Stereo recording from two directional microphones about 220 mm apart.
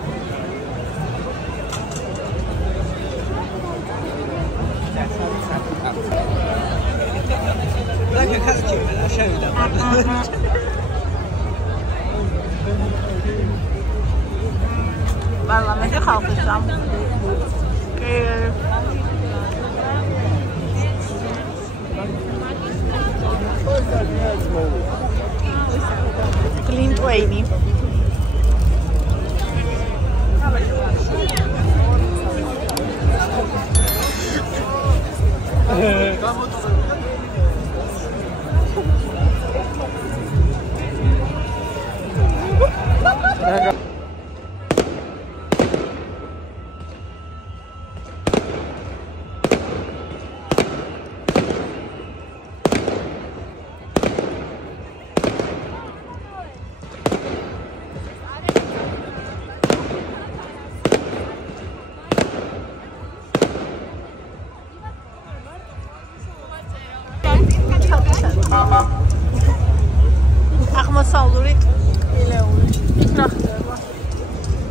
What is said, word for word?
Valla ben de kalkacağım. Ee, Clint Wayne. Axma sallırıq, elə olur. Bir traktor var.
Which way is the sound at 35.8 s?
30° left (ahead or behind).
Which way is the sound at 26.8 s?
Centre (ahead or behind).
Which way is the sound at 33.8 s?
Centre (ahead or behind).